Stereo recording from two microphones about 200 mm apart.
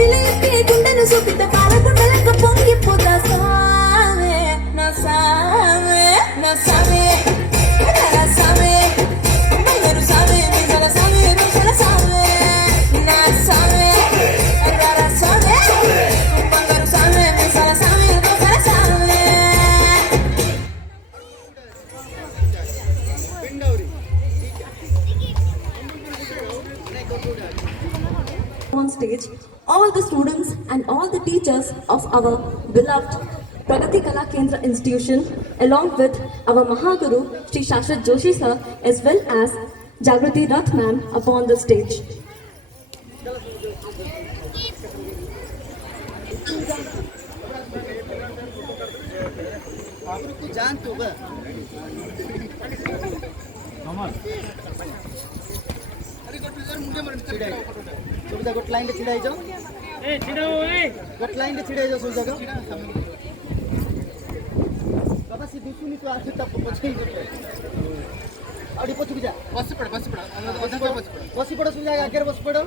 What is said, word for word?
గుండెను చూపిత పాలకుండలక పొంగిపోతా సామే నా సామే నా సామే నా సామే బంగారు సామే మిగల సామే రోజల సామే నా సామే రారా సామే బంగారు సామే మిగల సామే రోజల సామే on stage all the students and all the teachers of our beloved Pragati Kala Kendra institution along with our Mahaguru Shri Shashwat Joshi sir as well as Jagrati Rath ma'am upon the stage. सुविधा गोट line छिड़ा जाओ ए छिड़ा ओए गोट line छिड़ा जाओ सुविधा को बाबा से दुसुनी तो आछे तब पछे गोटे अडी पछु जा बस पड़ बस पड़ बस पड़ बस पड़ सुविधा आगे बस पड़ो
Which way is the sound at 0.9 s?
40° right (ahead or behind).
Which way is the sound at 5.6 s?
40° left (ahead or behind).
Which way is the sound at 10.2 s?
40° right (ahead or behind).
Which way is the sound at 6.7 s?
35° right (ahead or behind).